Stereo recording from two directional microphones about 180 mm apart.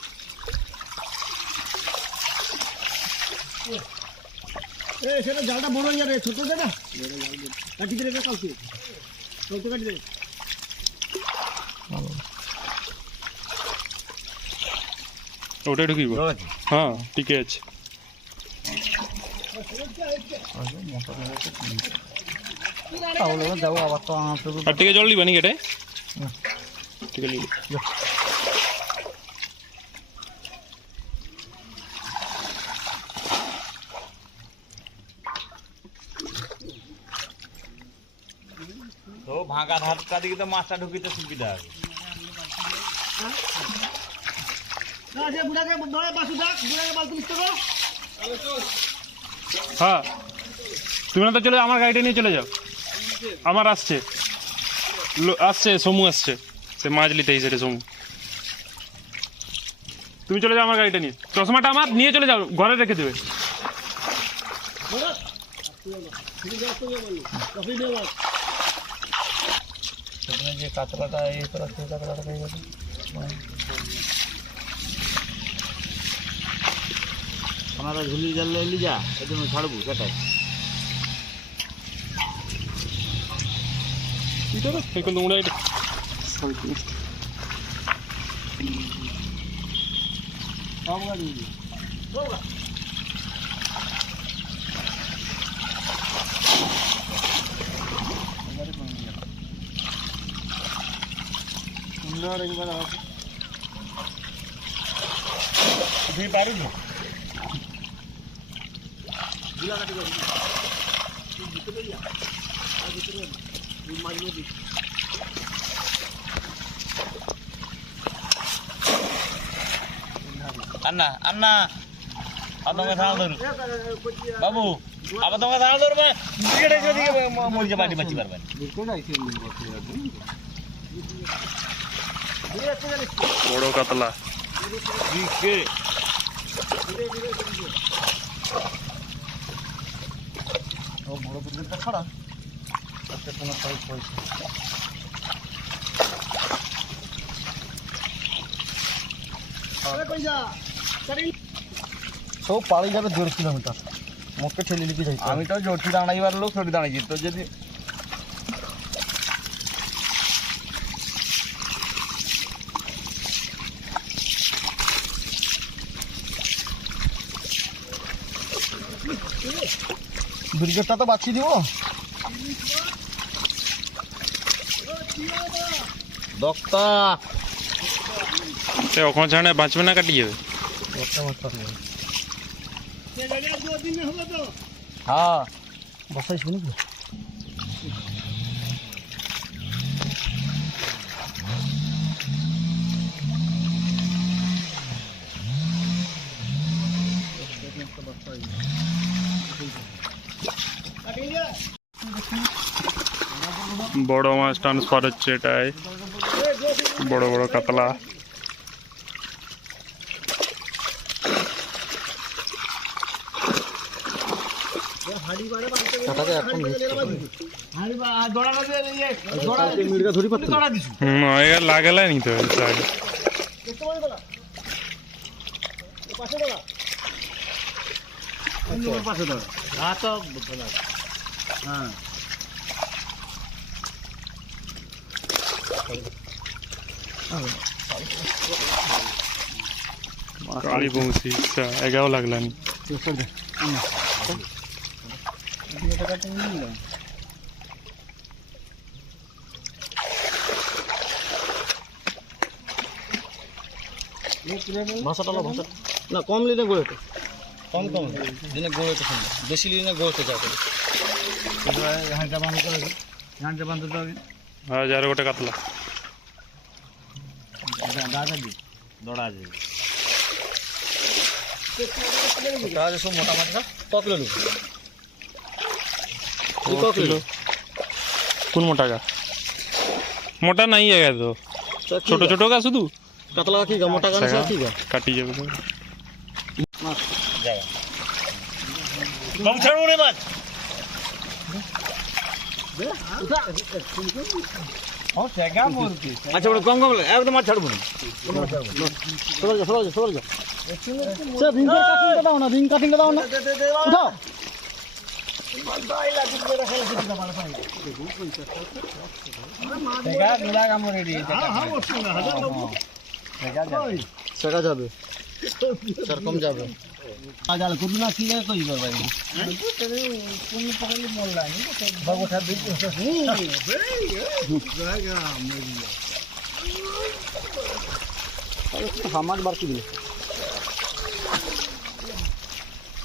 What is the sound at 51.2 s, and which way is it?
Speech, 45° right (ahead or behind).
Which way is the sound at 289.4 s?
40° right (ahead or behind).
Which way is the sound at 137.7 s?
15° right (ahead or behind).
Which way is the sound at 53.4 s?
30° right (ahead or behind).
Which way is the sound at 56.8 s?
20° right (ahead or behind).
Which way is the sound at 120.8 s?
50° right (ahead or behind).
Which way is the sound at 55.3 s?
45° right (ahead or behind).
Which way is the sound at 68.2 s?
5° right (ahead or behind).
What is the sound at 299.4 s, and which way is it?
Speech, 30° left (ahead or behind).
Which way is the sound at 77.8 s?
15° right (ahead or behind).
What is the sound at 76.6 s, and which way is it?
Boat, 40° right (ahead or behind).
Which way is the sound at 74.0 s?
80° right.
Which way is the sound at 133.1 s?
20° right (ahead or behind).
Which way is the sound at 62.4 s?
10° right (ahead or behind).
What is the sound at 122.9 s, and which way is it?
Speech, 55° right (ahead or behind).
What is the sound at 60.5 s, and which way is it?
A man's voice, 20° right (ahead or behind).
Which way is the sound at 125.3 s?
50° right (ahead or behind).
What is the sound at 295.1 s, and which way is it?
Speech, 35° left (ahead or behind).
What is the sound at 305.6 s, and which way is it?
Speech, 20° right (ahead or behind).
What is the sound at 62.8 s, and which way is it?
A man's voice, 20° right (ahead or behind).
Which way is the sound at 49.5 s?
35° right (ahead or behind).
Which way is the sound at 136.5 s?
15° right (ahead or behind).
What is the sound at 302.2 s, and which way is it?
Speech, 40° left (ahead or behind).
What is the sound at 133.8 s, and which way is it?
Speech, 5° right (ahead or behind).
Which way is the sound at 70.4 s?
Centre (ahead or behind).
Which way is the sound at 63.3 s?
5° right (ahead or behind).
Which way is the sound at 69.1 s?
Centre (ahead or behind).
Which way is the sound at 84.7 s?
25° right (ahead or behind).